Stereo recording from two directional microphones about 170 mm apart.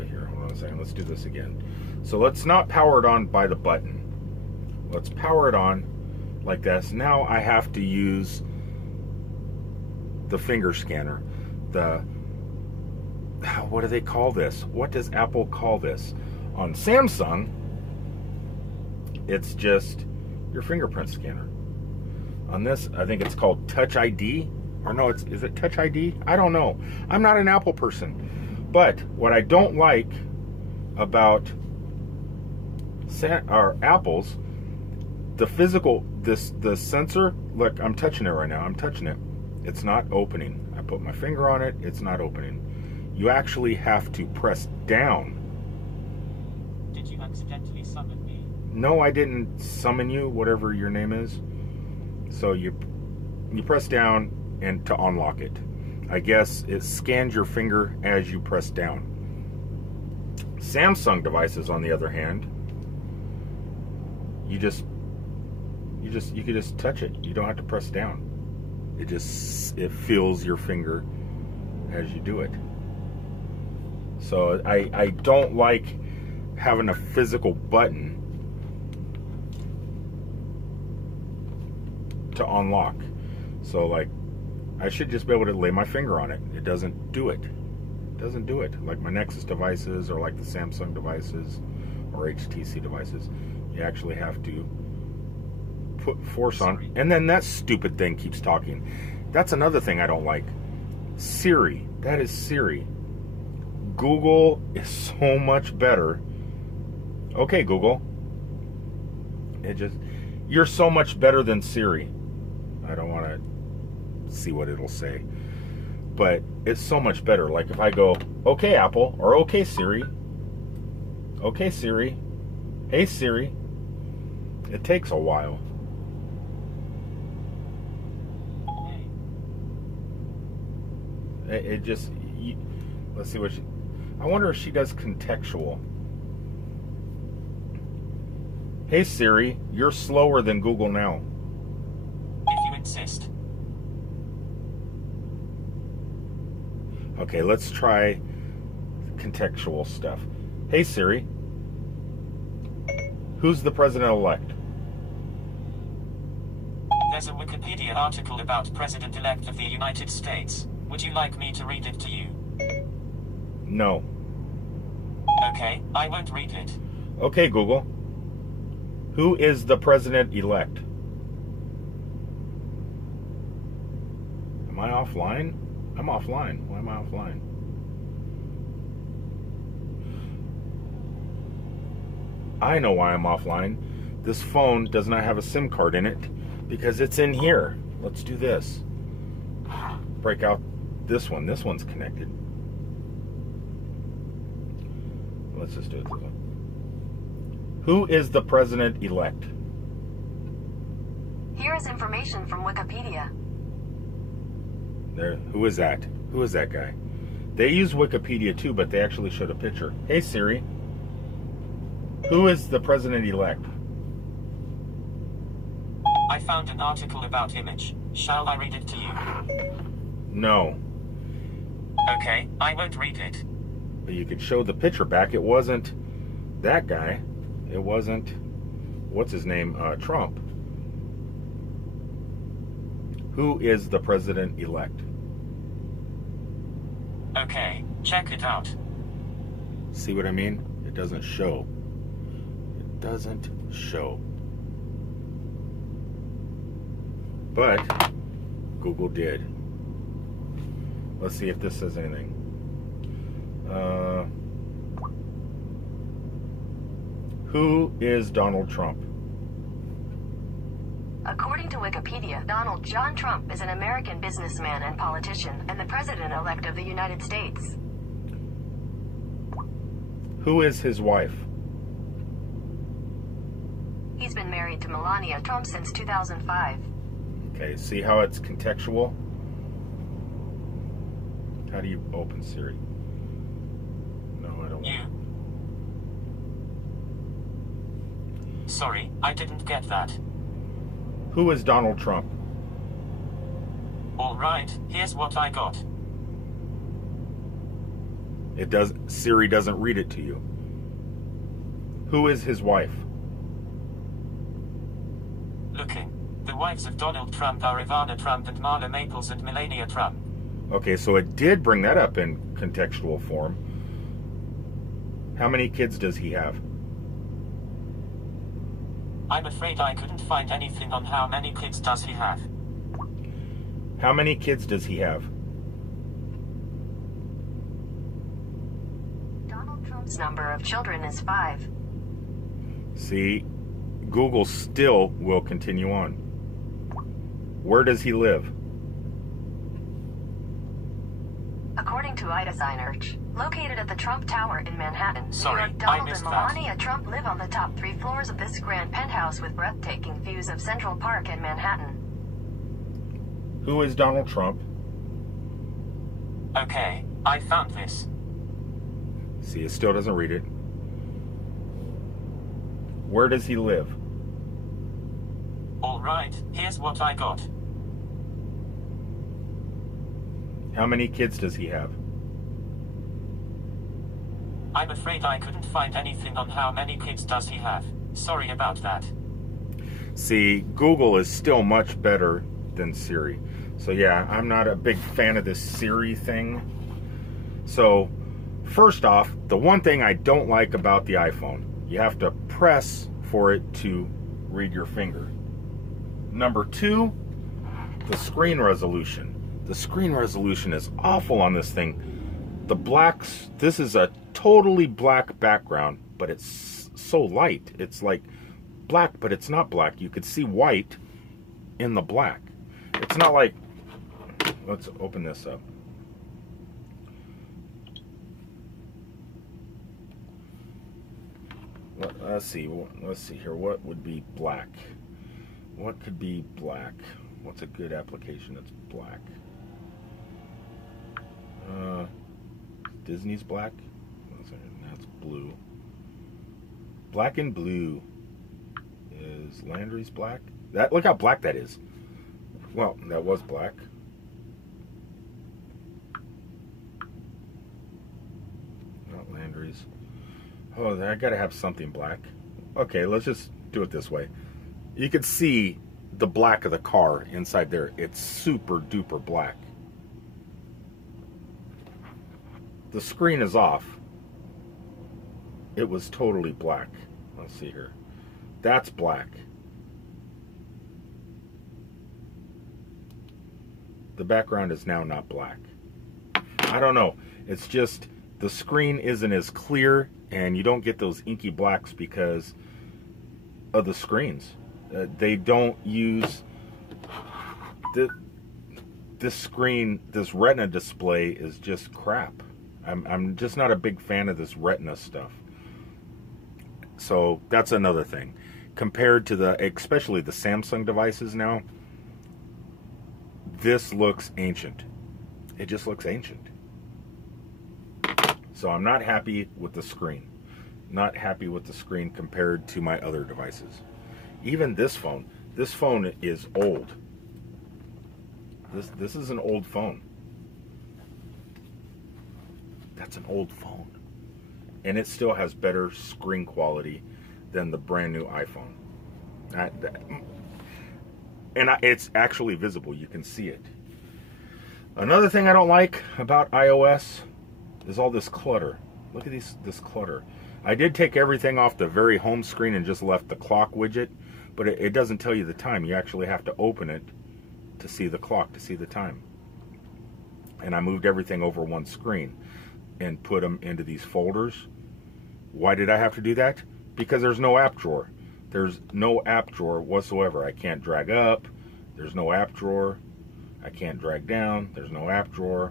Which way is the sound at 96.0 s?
60° left (ahead or behind).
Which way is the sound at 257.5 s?
55° left (ahead or behind).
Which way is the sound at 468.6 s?
60° left (ahead or behind).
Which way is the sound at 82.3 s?
60° left (ahead or behind).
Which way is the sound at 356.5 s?
10° left (ahead or behind).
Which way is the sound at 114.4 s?
60° left (ahead or behind).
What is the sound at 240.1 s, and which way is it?
Speech, 60° left (ahead or behind).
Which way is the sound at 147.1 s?
60° left (ahead or behind).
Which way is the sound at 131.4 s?
55° left (ahead or behind).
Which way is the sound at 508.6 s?
60° left (ahead or behind).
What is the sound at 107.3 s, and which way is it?
Speech, 60° left (ahead or behind).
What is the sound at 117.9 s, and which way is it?
Speech, 45° left (ahead or behind).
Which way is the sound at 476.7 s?
55° left (ahead or behind).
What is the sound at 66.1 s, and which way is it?
Speech, 60° left (ahead or behind).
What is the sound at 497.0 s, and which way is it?
Speech, 60° left (ahead or behind).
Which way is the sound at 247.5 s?
65° left (ahead or behind).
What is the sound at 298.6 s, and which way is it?
Speech, 60° left (ahead or behind).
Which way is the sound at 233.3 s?
60° left (ahead or behind).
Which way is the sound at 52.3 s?
60° left (ahead or behind).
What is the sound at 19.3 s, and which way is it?
Speech, 60° left (ahead or behind).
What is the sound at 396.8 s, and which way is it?
Speech, 60° left (ahead or behind).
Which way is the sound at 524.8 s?
65° left (ahead or behind).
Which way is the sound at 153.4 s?
50° left (ahead or behind).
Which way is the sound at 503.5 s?
65° left (ahead or behind).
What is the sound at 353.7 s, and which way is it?
Speech, 45° left (ahead or behind).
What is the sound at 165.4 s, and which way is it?
Speech, 10° left (ahead or behind).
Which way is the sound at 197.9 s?
45° left (ahead or behind).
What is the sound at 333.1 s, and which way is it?
Speech, 60° left (ahead or behind).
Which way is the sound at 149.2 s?
55° left (ahead or behind).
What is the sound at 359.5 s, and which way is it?
Speech, 60° left (ahead or behind).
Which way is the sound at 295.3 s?
15° left (ahead or behind).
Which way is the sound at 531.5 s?
65° left (ahead or behind).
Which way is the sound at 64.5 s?
60° left (ahead or behind).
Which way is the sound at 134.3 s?
50° left (ahead or behind).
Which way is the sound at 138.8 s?
50° left (ahead or behind).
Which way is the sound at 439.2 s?
55° left (ahead or behind).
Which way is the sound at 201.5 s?
15° right (ahead or behind).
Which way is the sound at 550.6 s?
60° left (ahead or behind).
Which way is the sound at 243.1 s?
55° left (ahead or behind).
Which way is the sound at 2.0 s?
60° left (ahead or behind).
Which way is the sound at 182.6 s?
55° left (ahead or behind).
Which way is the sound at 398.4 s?
60° left (ahead or behind).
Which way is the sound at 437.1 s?
55° left (ahead or behind).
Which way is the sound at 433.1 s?
55° left (ahead or behind).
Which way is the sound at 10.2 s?
65° left (ahead or behind).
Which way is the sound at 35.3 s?
60° left (ahead or behind).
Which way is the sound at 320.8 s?
15° left (ahead or behind).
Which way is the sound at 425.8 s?
55° left (ahead or behind).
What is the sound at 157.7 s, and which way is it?
Speech, 10° left (ahead or behind).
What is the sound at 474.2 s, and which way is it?
Speech, 60° left (ahead or behind).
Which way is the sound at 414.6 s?
55° left (ahead or behind).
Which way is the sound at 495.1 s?
55° left (ahead or behind).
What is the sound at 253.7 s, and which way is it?
Speech, 55° left (ahead or behind).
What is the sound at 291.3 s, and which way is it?
Speech, 55° left (ahead or behind).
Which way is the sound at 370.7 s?
50° left (ahead or behind).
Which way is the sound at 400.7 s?
60° left (ahead or behind).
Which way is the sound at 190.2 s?
55° left (ahead or behind).